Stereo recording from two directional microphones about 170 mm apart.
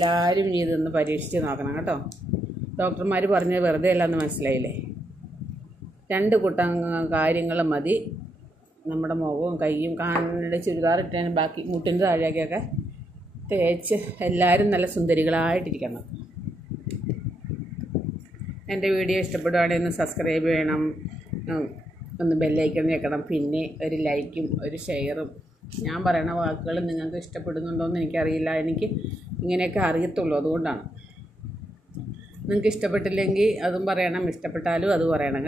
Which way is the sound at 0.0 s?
25° right (ahead or behind).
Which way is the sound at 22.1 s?
5° right (ahead or behind).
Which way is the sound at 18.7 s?
Centre (ahead or behind).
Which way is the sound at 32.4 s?
5° right (ahead or behind).